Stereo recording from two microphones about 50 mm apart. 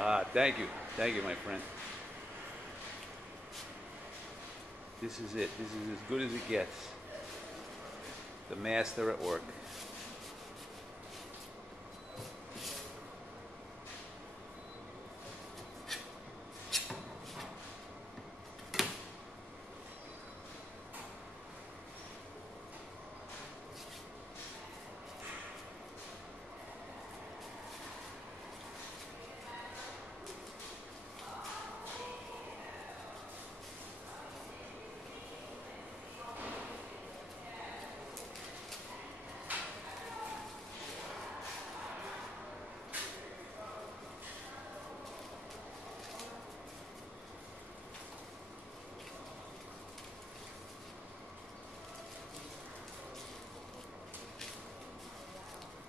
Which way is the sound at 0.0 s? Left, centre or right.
Centre.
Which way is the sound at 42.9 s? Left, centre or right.
Right.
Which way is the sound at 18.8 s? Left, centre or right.
Centre.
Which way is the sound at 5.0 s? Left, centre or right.
Centre.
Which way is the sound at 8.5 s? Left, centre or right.
Centre.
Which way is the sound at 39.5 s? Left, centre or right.
Right.